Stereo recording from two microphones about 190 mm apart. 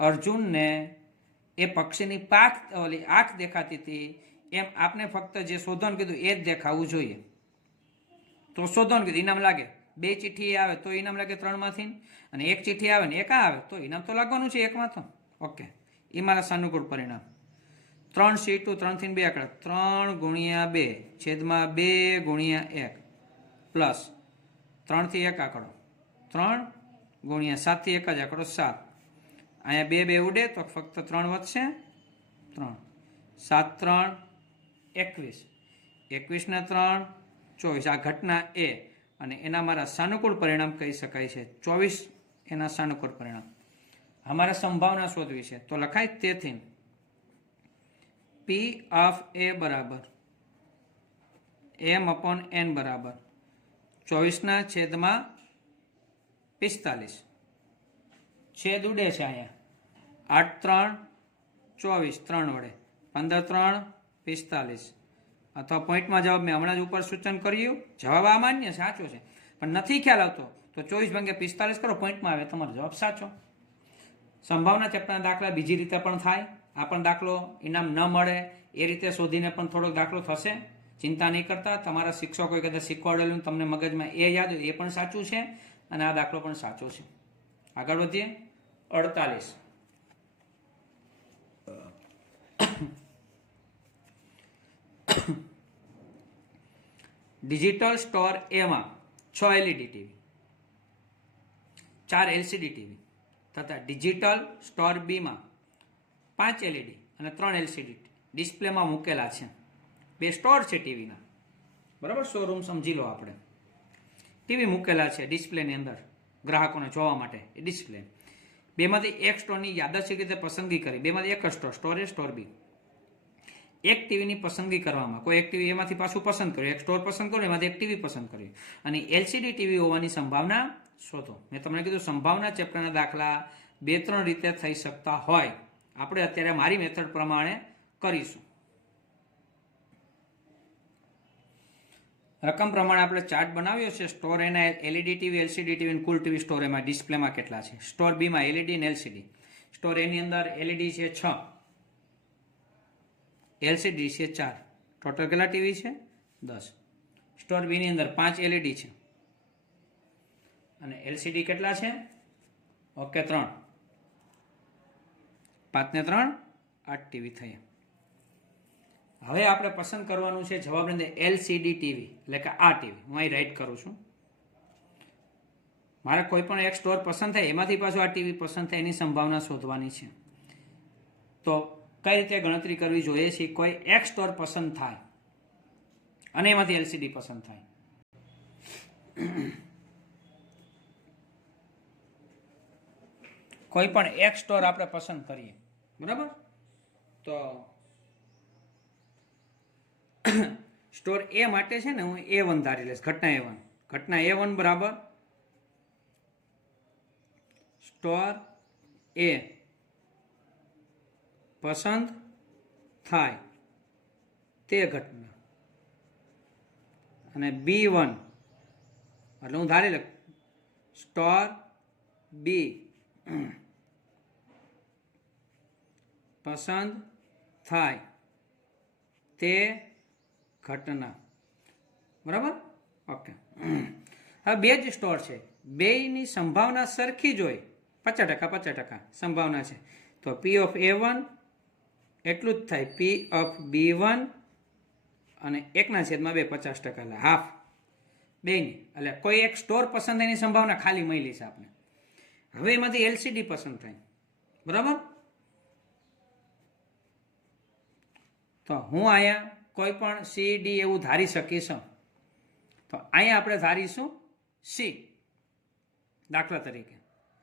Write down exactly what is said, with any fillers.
અર્જુનને એ પક્ષીની પાંખ ઓલી આંખ દેખાતી હતી એમ આપને ફક્ત જે શોધવાનું કીધું એ જ દેખાવું જોઈએ. તો શોધવાનું કીધું ઇનામ લાગે. બે ચિઠ્ઠી આવે તો ઇનામ લાગે ત્રણમાંથી, અને એક ચિઠ્ઠી આવે ને એક આવે તો ઇનામ તો લાગવાનું છે એકમાં તો. ઓકે, એ મારા સાનુકૂળ પરિણામ. ત્રણ સીટું ત્રણથી બે આંકડા, ત્રણ ગુણ્યા બે છેદમાં બે ગુણ્યા એક પ્લસ ત્રણથી એક આંકડો, ત્રણ ગુણ્યા સાતથી એક જ આંકડો સાત. અહીંયા બે બે ઉડે તો ફક્ત ત્રણ વધશે, ત્રણ. સાત ત્રણ એકવીસ, એકવીસના ત્રણ ચોવીસ. આ ઘટના એ અને એના મારા સાનુકૂળ પરિણામ કહી શકાય છે. ચોવીસ એના સાનુકૂળ પરિણામ. અમારે સંભાવના શોધવી છે તો લખાય તેથી પી ઓફ એ બરાબર એમ અપોન એન બરાબર ચોવીસના છેદમાં પિસ્તાલીસ. છેદ ઉડે છે અહીંયા. આઠ ત્રણ ચોવીસ, ત્રણ વડે પંદર ત્રણ પિસ્તાલીસ. અથવા પોઈન્ટમાં જવાબ મેં હમણાં જ ઉપર સૂચન કર્યું. જવાબ આ માન્ય સાચો છે, પણ નથી ખ્યાલ આવતો તો ચોવીસ ભાગ્યા પિસ્તાલીસ કરો, પોઈન્ટમાં આવે તમારો જવાબ સાચો. સંભાવના ચેપ્ટરના દાખલા બીજી રીતે પણ થાય. આ પણ દાખલો ઇનામ ન મળે એ રીતે શોધીને પણ થોડોક દાખલો થશે. ચિંતા નહીં કરતા. તમારા શિક્ષકોએ કદાચ શીખવાડેલું તમને મગજમાં એ યાદ હોય એ પણ સાચું છે, અને આ દાખલો પણ સાચો છે. આગળ વધીએ. અડતાલીસ. ડિજિટલ સ્ટોર એમાં છ એલઈડી ટીવી, ચાર એલસીડી ટીવી તથા ડિજિટલ સ્ટોર બીમાં પાંચ એલઈડી અને ત્રણ એલસીડી ડિસ્પ્લેમાં મૂકેલા છે. બે સ્ટોર છે ટીવીના, બરાબર, શોરૂમ સમજી લો આપણે. ટીવી મૂકેલા છે ડિસ્પ્લેની અંદર ગ્રાહકોને જોવા માટે એ ડિસ્પ્લે. બેમાંથી એક સ્ટોરની યાદચ્છિક રીતે પસંદગી કરી. બેમાંથી એક સ્ટોર, સ્ટોર એ સ્ટોર બી. એક ટીવીની પસંદગી કરવામાં કોઈ એક ટીવી એમાંથી પાછું પસંદ કર્યું, એક સ્ટોર પસંદ કર્યું, એમાંથી એક ટીવી પસંદ કર્યું અને એલસીડી ટીવી હોવાની સંભાવના શોધો. મેં તમને કીધું સંભાવના ચેપ્ટરના દાખલા બે ત્રણ રીતે થઈ શકતા હોય. આપણે અત્યારે મારી મેથડ પ્રમાણે કરીશું. રકમ પ્રમાણે આપણે ચાર્ટ બનાવ્યો છે. સ્ટોર એના એલઈડી ટીવી, એલસીડી ટીવી, કુલ ટીવી સ્ટોર એમાં ડિસ્પ્લેમાં કેટલા છે. સ્ટોર બીમાં એલઈડી અને એલસીડી. સ્ટોર એની અંદર એલઈડી છે છ, એલસીડી છે ચાર. ટોટલ કેટલા ટીવી છે? દસ. સ્ટોર બી ની અંદર પાંચ એલઈડી છે અને એલસીડી કેટલા છે? ઓકે, ત્રણ. પાંચ ને ત્રણ આઠ ટીવી થઈ. હવે આપણે પસંદ કરવાનું છે જવાબની અંદર એલસીડી ટીવી, એટલે કે આ ટીવી. હું અહીં રાઈટ કરું છું. મારે કોઈ પણ એક સ્ટોર પસંદ થાય એમાંથી પાછું આ ટીવી પસંદ થાય એની સંભાવના શોધવાની છે. તો કઈ રીતે ગણતરી કરવી જોઈએ છે? કોઈ એક સ્ટોર પસંદ થાય અને એમાંથી એલસીડી પસંદ થાય. કોઈ પણ એક સ્ટોર આપણે પસંદ કરીએ, બરાબર? તો સ્ટોર એ માટે છે ને હું એ વન ધારી લઈશ. ઘટના એ વન. ઘટના એ વન બરાબર સ્ટોર એ પસંદ થાય તે ઘટના અને બી વન એટલે હું ધારી લઉં સ્ટોર બી પસંદ થાય તે ઘટના, બરાબર? ઓકે. હવે બે જ સ્ટોર છે, બેની સંભાવના સરખી જ હોય. પચાસ ટકા પચાસ ટકા સંભાવના છે. તો પી ઓફ એ વન એટલું જ થાય પી ઓફ બી વન અને એકના છેદમાં બે, પચાસ ટકા એટલે હાફ બેની. એટલે કોઈ એક સ્ટોર પસંદ એની સંભાવના ખાલી મળી છે આપણે. હવે એમાંથી એલસીડી પસંદ થાય, બરાબર? તો હું અહીંયા કોઈ પણ સી ડી એવું ધારી શકીશું. તો અહીંયા આપણે ધારીશું સી દાખલા તરીકે.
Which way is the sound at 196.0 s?
50° left (ahead or behind).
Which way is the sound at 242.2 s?
65° left (ahead or behind).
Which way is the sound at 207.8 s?
65° left (ahead or behind).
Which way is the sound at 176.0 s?
45° left (ahead or behind).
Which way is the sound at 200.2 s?
60° left (ahead or behind).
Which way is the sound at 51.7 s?
55° left (ahead or behind).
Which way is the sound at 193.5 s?
50° left (ahead or behind).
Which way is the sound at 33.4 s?
55° left (ahead or behind).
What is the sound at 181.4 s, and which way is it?
A man's voice, 45° left (ahead or behind).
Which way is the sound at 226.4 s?
60° left (ahead or behind).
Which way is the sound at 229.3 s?
60° left (ahead or behind).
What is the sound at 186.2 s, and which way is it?
A man's voice, 45° left (ahead or behind).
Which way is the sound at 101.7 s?
50° left (ahead or behind).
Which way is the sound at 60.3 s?
55° left (ahead or behind).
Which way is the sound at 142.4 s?
45° left (ahead or behind).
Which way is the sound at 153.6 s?
55° left (ahead or behind).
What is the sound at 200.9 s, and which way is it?
Speech, 60° left (ahead or behind).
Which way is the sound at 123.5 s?
45° left (ahead or behind).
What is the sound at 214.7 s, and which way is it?
Speech, 65° left (ahead or behind).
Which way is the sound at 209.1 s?
60° left (ahead or behind).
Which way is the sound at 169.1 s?
40° left (ahead or behind).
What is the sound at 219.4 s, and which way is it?
Speech, 60° left (ahead or behind).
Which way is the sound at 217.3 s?
60° left (ahead or behind).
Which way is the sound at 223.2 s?
65° left (ahead or behind).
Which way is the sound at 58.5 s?
40° left (ahead or behind).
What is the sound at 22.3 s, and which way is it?
Speech, 55° left (ahead or behind).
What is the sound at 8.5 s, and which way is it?
A man's voice, 55° left (ahead or behind).